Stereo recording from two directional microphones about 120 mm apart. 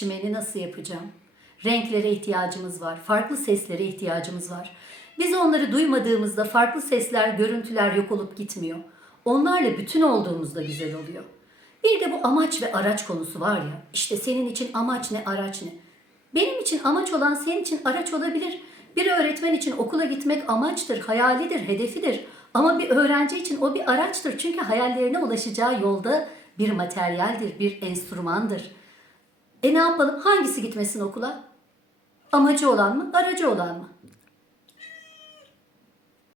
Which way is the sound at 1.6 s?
20° right (ahead or behind).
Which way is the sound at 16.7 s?
25° right (ahead or behind).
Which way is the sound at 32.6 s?
20° right (ahead or behind).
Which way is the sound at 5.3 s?
25° right (ahead or behind).